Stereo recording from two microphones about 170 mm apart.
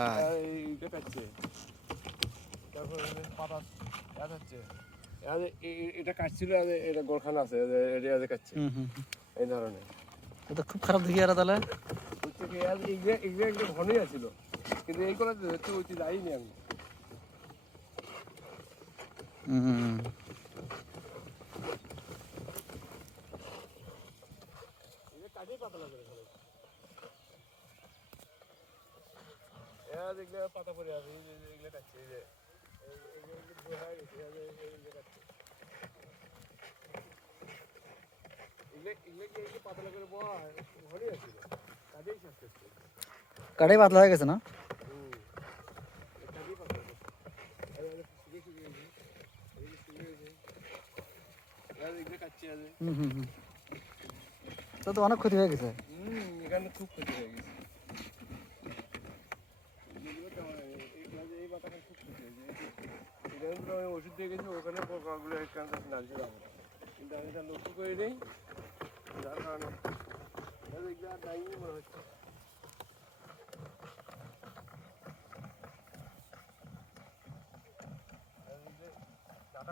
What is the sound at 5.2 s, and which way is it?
Speech, 45° left (ahead or behind).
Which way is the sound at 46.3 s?
35° left (ahead or behind).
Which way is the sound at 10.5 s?
5° left (ahead or behind).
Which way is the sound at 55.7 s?
75° left (ahead or behind).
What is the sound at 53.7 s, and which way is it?
Vehicle, 75° left (ahead or behind).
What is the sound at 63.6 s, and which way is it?
Speech, 40° left (ahead or behind).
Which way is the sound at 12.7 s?
10° left (ahead or behind).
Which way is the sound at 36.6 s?
50° left (ahead or behind).